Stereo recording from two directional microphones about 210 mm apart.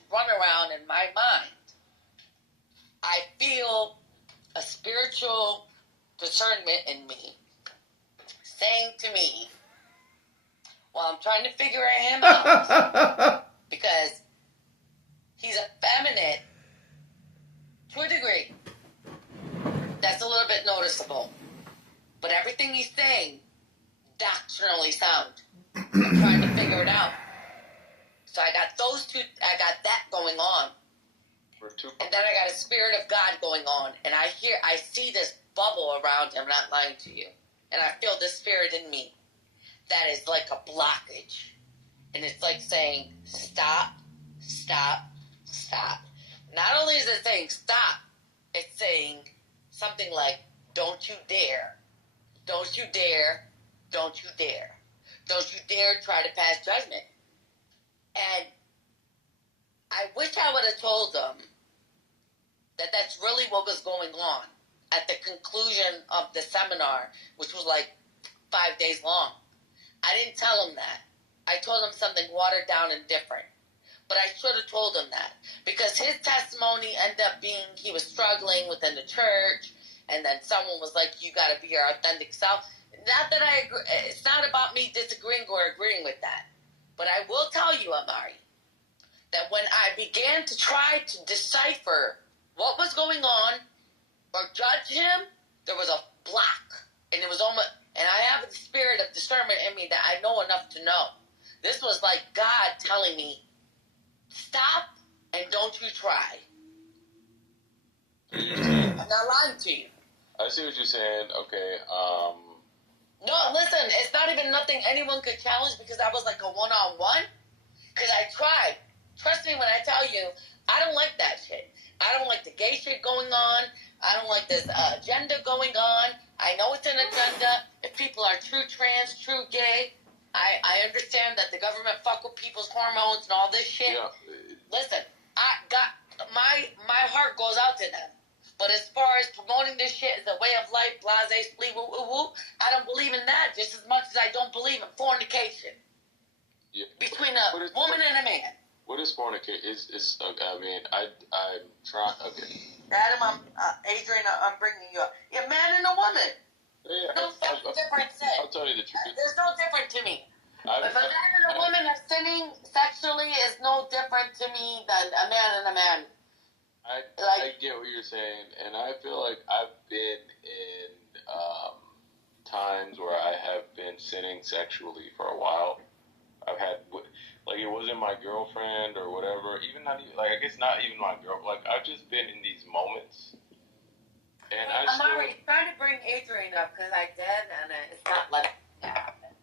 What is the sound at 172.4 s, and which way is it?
Speech, 25° left (ahead or behind).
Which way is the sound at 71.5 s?
20° left (ahead or behind).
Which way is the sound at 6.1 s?
20° left (ahead or behind).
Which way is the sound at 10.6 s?
20° left (ahead or behind).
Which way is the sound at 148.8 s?
20° left (ahead or behind).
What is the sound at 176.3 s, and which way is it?
Hiccup, 20° left (ahead or behind).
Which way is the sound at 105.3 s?
20° left (ahead or behind).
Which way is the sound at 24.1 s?
20° left (ahead or behind).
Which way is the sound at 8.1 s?
20° left (ahead or behind).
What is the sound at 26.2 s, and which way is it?
Music, 20° left (ahead or behind).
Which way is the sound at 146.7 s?
20° left (ahead or behind).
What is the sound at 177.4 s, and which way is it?
Speech, 25° left (ahead or behind).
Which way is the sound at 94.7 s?
20° left (ahead or behind).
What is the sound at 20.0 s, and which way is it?
Speech, 20° left (ahead or behind).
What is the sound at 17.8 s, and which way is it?
Speech, 20° left (ahead or behind).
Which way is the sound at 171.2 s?
20° left (ahead or behind).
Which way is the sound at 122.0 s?
20° left (ahead or behind).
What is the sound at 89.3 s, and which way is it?
A woman's voice, 20° left (ahead or behind).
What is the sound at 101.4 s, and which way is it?
A woman's voice, 20° left (ahead or behind).